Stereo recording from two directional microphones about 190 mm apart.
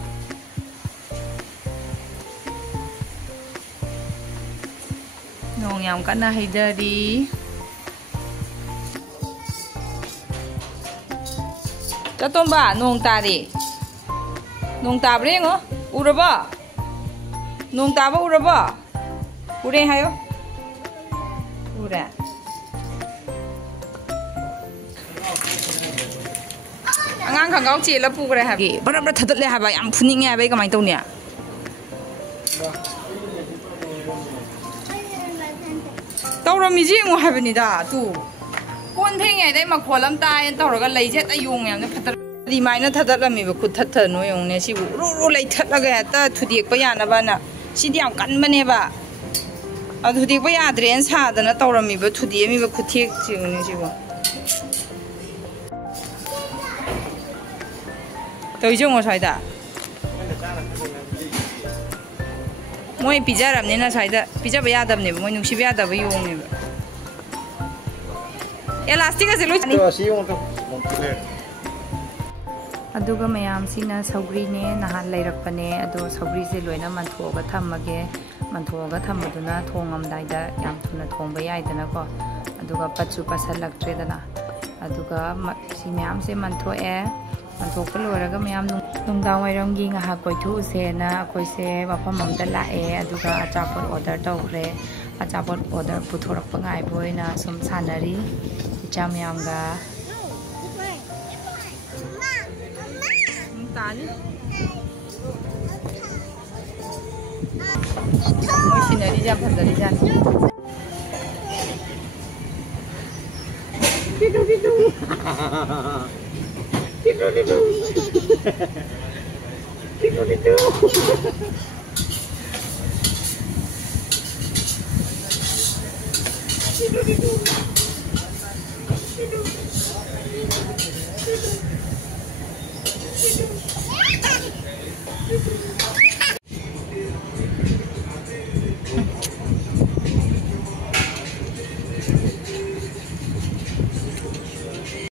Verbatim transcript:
Ngonyam ka na, hey daddy. Tatomba, nong tari. Nong tabre ngo, uraba. Nong taba uraba. Ure hayo. Ure. Angang kang gao chi la pu kare ha. Ge, bara bara thatat le ha ba, yam phuning ya ba kamai tau ne. Miji ngo habani da tu kon pheng dai ma kholam ta en tor ga lei je ta yung yam ne phatar ri mai na thatat la mi ba khut that tha no yong ne si bu ro ro lei that la ga ta thudek pa ya na ba na si diam kan bane ba a thudek pa ya dren sa da na tor mi ba thudi mi ba khut thek chi ne si bu toi jong o sai da moi pizza ram ne na sai da pizza ba ya dam ne moi nung si ba da ba yong ne ba elastic as lu aduga mayam sina saugri ne nahan leirakpane ado saugri je loina manthoga thammage manthoga thammaduna thongam daida yam thuna thongba yaidana ko aduga pachu pasalaktre dana aduga si mayam se mantho e mantho ko loraga mayam nungdang wairam gi nga ha koi thu se na koi se bapam amda la e aduga achapot order tawre achapot order puthorak pa ngai boina sum sanari Jamyam ga tani moi sinari jam pandari jan tidu tidu tidu tidu tidu tidu tidu tidu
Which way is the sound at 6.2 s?
15° right (ahead or behind).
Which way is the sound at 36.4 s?
5° right (ahead or behind).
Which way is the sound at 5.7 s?
5° right (ahead or behind).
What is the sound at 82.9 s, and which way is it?
A woman's voice, 5° right (ahead or behind).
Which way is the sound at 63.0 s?
Centre (ahead or behind).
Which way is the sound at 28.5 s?
10° right (ahead or behind).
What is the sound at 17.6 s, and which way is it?
Speech, 5° right (ahead or behind).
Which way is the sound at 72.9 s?
10° right (ahead or behind).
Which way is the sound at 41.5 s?
5° right (ahead or behind).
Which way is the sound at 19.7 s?
10° right (ahead or behind).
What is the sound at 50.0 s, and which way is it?
Speech, centre (ahead or behind).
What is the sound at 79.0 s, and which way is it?
Speech, 5° right (ahead or behind).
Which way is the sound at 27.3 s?
Centre (ahead or behind).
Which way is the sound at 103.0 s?
20° left (ahead or behind).